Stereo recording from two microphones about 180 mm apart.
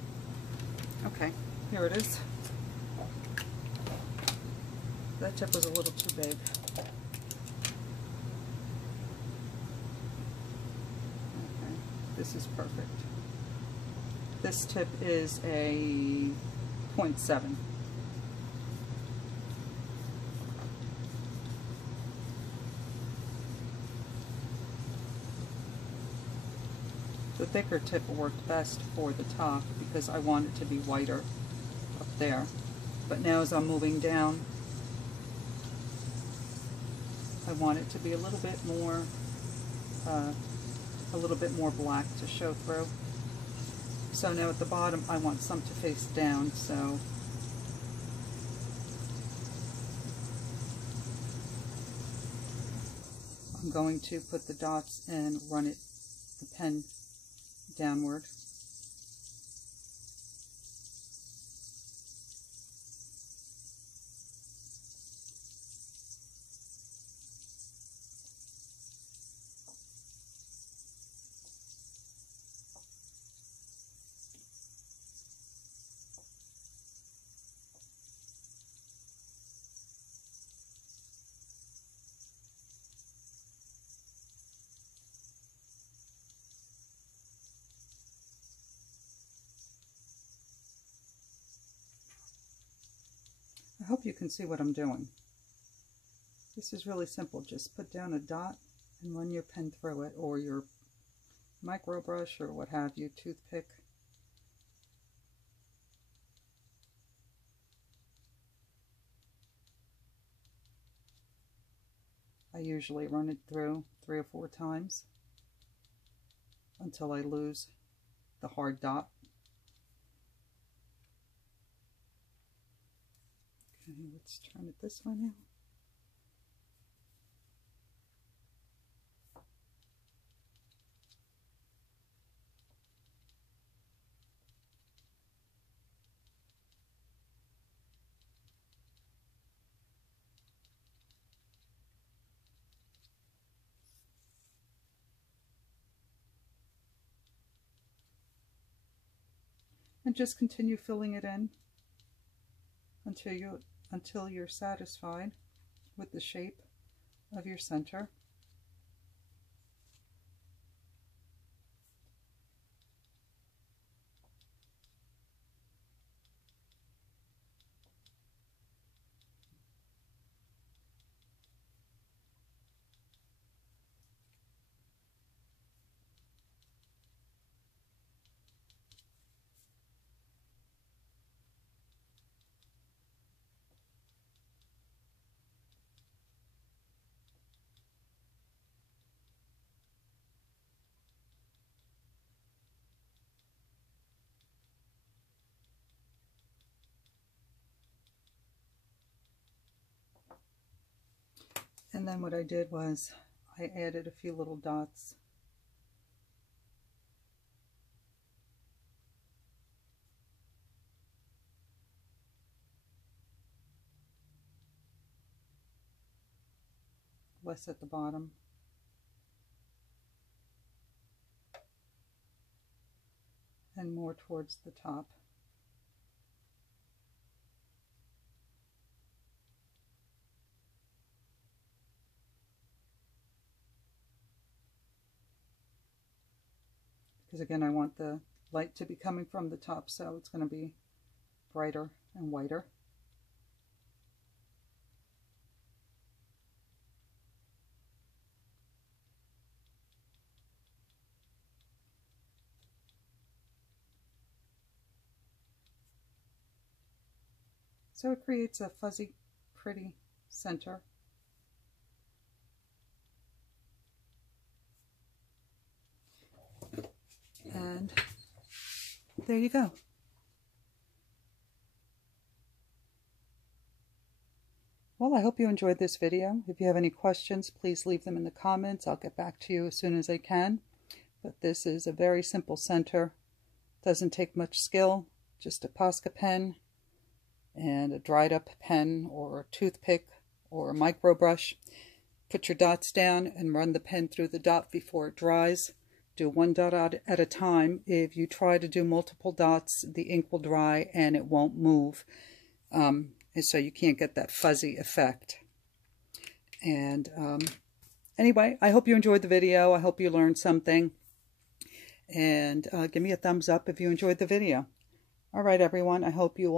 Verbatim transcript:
Okay, here it is. That tip was a little too big. Okay, this is perfect. This tip is a zero point seven. The thicker tip worked best for the top because I want it to be whiter up there. But now as I'm moving down, I want it to be a little bit more, uh, a little bit more black to show through. So now at the bottom, I want some to face down. So I'm going to put the dots and run it, the pen downward. I hope you can see what I'm doing. This is really simple. Just put down a dot and run your pen through it, or your micro brush or what have you, toothpick. I usually run it through three or four times until I lose the hard dot. Okay, let's turn it this way now. And just continue filling it in until you until you're satisfied with the shape of your center. And then what I did was I added a few little dots less at the bottom. And more towards the top. Because again, I want the light to be coming from the top, so it's going to be brighter and whiter. So it creates a fuzzy, pretty center. And there you go. Well, I hope you enjoyed this video. If you have any questions, please leave them in the comments. I'll get back to you as soon as I can. But this is a very simple center. Doesn't take much skill, just a Posca pen and a dried up pen or a toothpick or a micro brush. Put your dots down and run the pen through the dot before it dries. Do one dot at a time. If you try to do multiple dots, the ink will dry and it won't move. Um, and so you can't get that fuzzy effect. And um, anyway, I hope you enjoyed the video. I hope you learned something. And uh, give me a thumbs up if you enjoyed the video. All right, everyone. I hope you will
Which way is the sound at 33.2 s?
25° left (ahead or behind).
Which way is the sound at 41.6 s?
25° left (ahead or behind).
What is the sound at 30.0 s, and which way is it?
Speech, 25° left (ahead or behind).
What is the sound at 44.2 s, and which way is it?
Speech, 25° left (ahead or behind).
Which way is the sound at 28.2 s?
25° left (ahead or behind).